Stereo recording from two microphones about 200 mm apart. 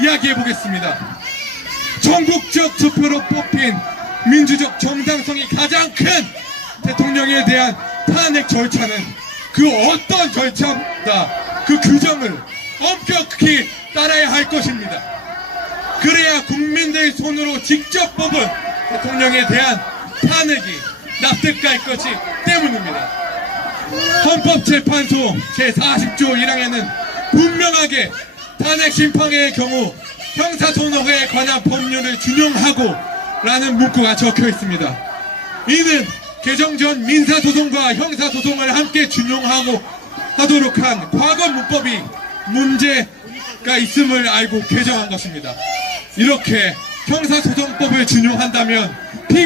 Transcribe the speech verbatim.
이야기해보겠습니다. 전국적 투표로 뽑힌 민주적 정당성이 가장 큰 대통령에 대한 탄핵 절차는 그 어떤 절차보다 그 규정을 엄격히 따라야 할 것입니다. 그래야 국민들의 손으로 직접 뽑은 대통령에 대한 탄핵이 납득할 것이 때문입니다. 헌법재판소 제사십조 일항에는 분명하게 탄핵 심판의 경우 형사소송에 관한 법률을 준용하고 라는 문구가 적혀 있습니다. 이는 개정 전 민사소송과 형사소송을 함께 준용하고 하도록 한 과거 문법이 문제가 있음을 알고 개정한 것입니다. 이렇게 형사소송법을 준용한다면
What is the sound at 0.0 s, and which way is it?
A man's voice, 55° left (ahead or behind).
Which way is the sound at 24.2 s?
55° left (ahead or behind).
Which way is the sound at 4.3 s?
55° left (ahead or behind).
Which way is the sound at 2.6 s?
60° left (ahead or behind).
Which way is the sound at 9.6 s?
55° left (ahead or behind).